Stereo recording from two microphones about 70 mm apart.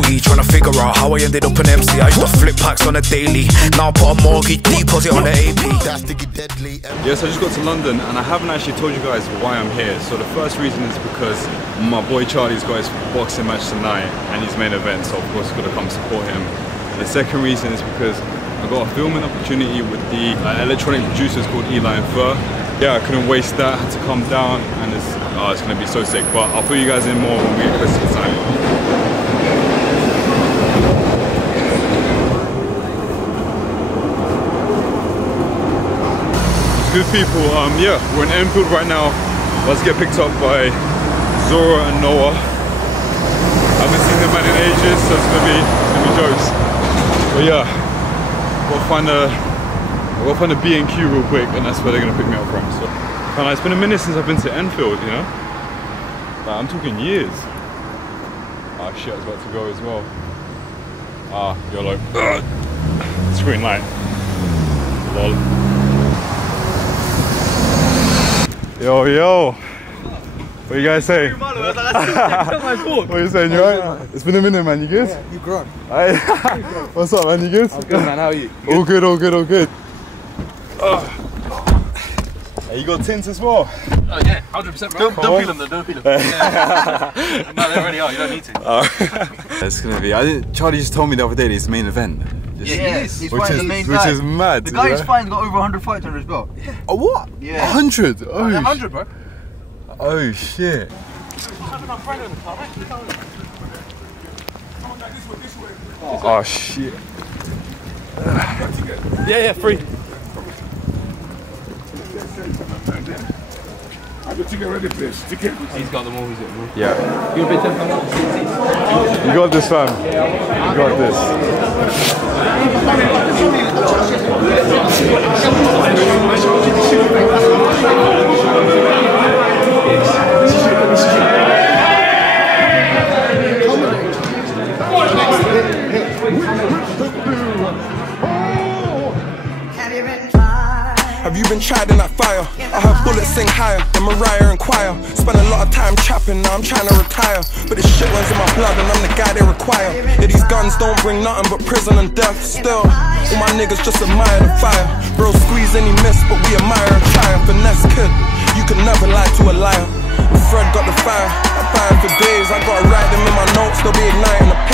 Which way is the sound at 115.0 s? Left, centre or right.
Left.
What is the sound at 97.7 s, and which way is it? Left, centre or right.
A man's voice, right.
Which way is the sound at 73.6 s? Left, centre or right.
Left.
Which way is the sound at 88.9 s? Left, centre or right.
Centre.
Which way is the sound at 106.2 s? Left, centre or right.
Centre.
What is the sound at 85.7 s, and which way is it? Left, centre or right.
Speech, right.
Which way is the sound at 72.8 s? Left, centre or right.
Left.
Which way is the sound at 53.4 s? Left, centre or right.
Centre.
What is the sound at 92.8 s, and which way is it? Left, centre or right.
Speech, centre.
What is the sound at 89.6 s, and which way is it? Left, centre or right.
Speech, right.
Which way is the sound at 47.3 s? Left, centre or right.
Centre.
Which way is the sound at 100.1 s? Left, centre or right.
Right.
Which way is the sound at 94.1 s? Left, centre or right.
Right.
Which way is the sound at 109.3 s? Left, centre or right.
Right.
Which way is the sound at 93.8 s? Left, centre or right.
Right.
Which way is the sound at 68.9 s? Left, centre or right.
Centre.